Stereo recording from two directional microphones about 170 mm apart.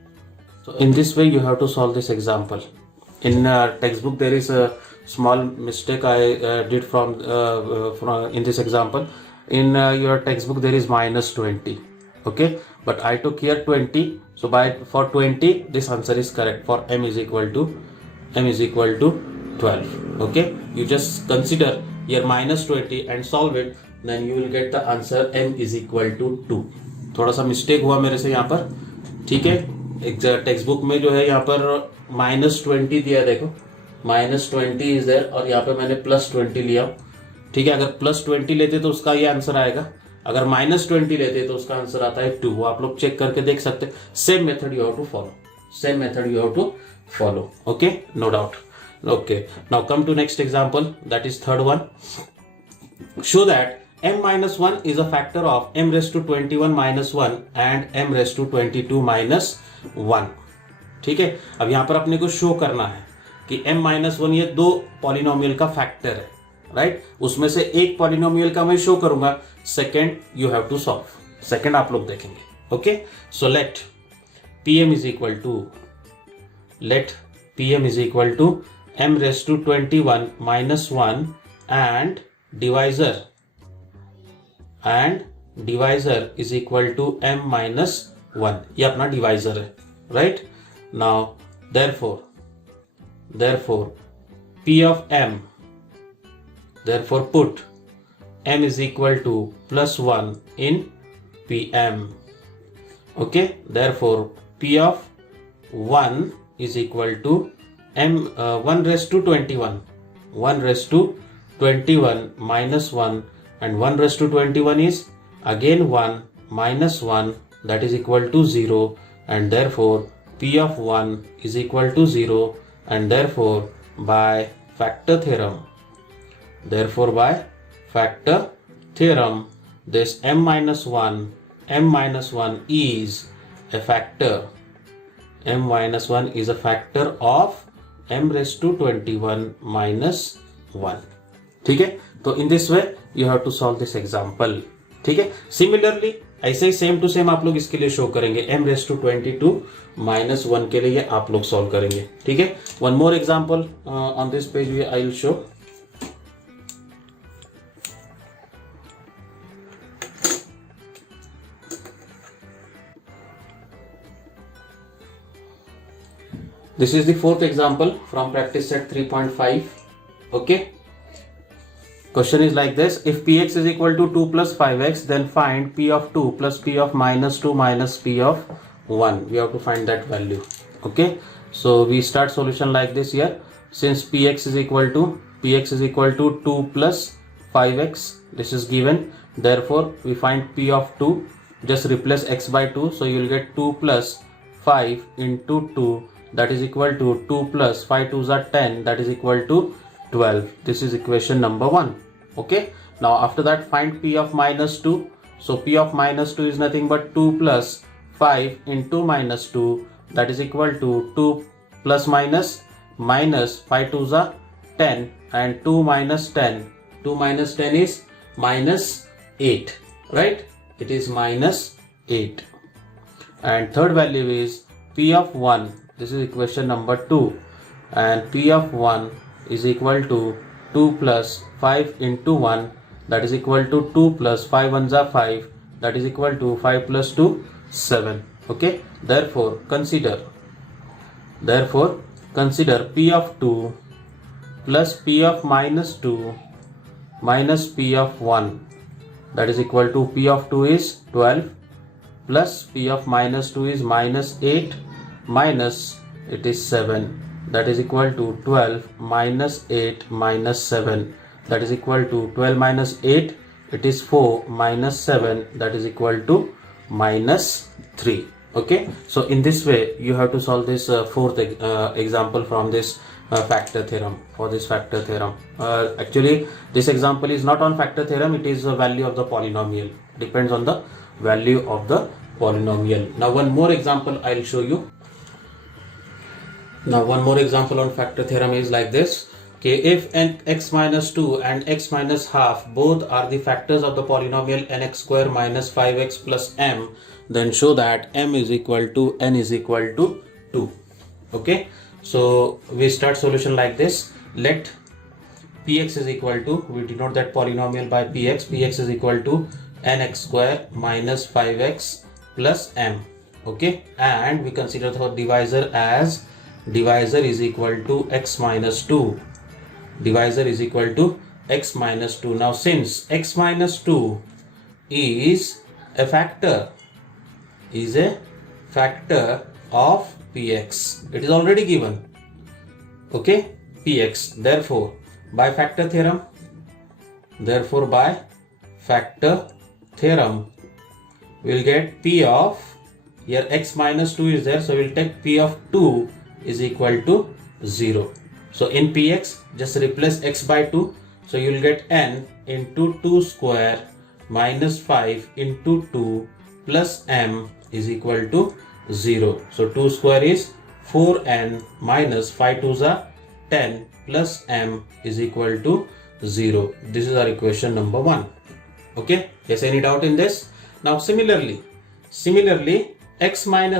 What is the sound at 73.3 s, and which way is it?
Speech, 40° left (ahead or behind).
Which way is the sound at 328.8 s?
60° left (ahead or behind).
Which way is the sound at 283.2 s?
40° left (ahead or behind).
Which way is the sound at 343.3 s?
60° left (ahead or behind).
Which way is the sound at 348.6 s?
60° left (ahead or behind).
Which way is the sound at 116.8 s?
40° left (ahead or behind).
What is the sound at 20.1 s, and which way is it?
Speech, 35° left (ahead or behind).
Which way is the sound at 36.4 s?
40° left (ahead or behind).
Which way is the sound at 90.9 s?
40° left (ahead or behind).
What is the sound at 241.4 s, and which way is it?
Speech, 20° left (ahead or behind).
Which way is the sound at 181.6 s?
20° left (ahead or behind).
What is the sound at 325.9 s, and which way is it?
Speech, 60° left (ahead or behind).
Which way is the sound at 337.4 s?
65° left (ahead or behind).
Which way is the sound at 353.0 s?
65° left (ahead or behind).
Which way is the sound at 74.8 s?
45° left (ahead or behind).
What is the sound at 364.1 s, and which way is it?
Speech, 60° left (ahead or behind).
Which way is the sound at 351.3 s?
60° left (ahead or behind).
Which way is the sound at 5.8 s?
30° left (ahead or behind).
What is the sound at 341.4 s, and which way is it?
Speech, 65° left (ahead or behind).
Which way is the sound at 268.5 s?
20° left (ahead or behind).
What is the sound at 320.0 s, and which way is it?
Speech, 65° left (ahead or behind).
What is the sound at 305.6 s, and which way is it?
Speech, 65° left (ahead or behind).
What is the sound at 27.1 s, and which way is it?
Speech, 35° left (ahead or behind).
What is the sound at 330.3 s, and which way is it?
Speech, 60° left (ahead or behind).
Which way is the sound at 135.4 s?
35° left (ahead or behind).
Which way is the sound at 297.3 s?
25° left (ahead or behind).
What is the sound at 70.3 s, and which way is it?
Speech, 25° left (ahead or behind).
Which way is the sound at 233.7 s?
25° left (ahead or behind).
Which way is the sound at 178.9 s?
30° left (ahead or behind).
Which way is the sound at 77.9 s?
40° left (ahead or behind).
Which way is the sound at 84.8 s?
40° left (ahead or behind).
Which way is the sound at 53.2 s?
40° left (ahead or behind).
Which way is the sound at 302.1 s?
60° left (ahead or behind).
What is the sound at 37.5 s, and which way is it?
Speech, 40° left (ahead or behind).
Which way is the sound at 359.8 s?
65° left (ahead or behind).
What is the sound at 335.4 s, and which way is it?
Speech, 60° left (ahead or behind).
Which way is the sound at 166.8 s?
30° left (ahead or behind).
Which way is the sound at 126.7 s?
40° left (ahead or behind).